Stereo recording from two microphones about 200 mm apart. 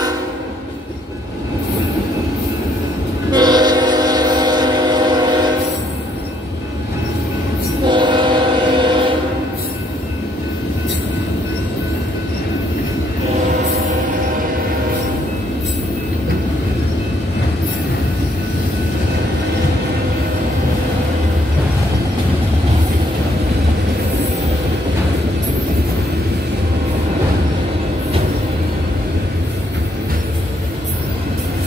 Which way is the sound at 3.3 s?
20° right (ahead or behind).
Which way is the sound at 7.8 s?
25° right (ahead or behind).